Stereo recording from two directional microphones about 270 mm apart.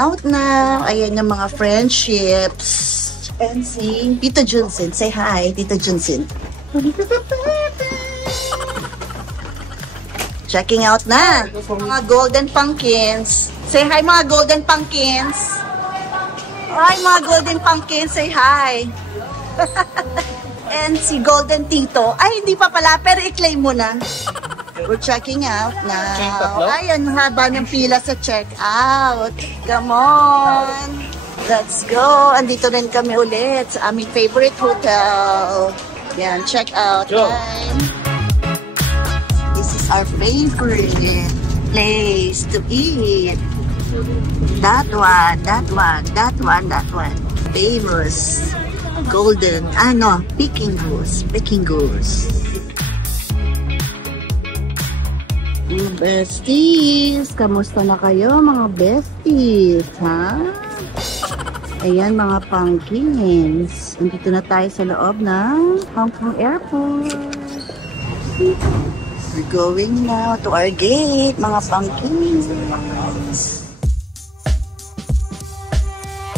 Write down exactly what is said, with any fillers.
Out na. Ayan yung mga friendships. And si Tita Junsin. Say hi, Tita Junsin. Checking out na. Mga golden pumpkins. Say hi, mga golden pumpkins. Hi, mga golden pumpkins. Say hi. And si Golden Tito. Ay, hindi pa pala. Pero i-claim mo na. We're checking out now. Ayan, haba ng pila sa check-out. Come on. Let's go. Andito rin kami ulit sa aming favorite hotel. Yan, check out time. This is our favorite place to eat. That one, that one, that one, that one. Famous golden, ano, Peking goose, Peking goose. Mga besties, kamusta na kayo mga besties, ha? Ayan mga pumpkins. Nandito na tayo sa loob ng Hong Kong Airport. We're going now to our gate, mga pumpkins.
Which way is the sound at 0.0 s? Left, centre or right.
Centre.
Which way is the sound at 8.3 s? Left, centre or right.
Centre.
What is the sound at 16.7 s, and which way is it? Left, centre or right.
A woman's voice, centre.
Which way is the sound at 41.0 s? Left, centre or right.
Centre.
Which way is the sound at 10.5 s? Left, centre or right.
Centre.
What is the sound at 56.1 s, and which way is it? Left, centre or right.
Music, centre.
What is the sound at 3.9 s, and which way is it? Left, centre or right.
A woman's voice, centre.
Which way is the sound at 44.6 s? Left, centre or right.
Centre.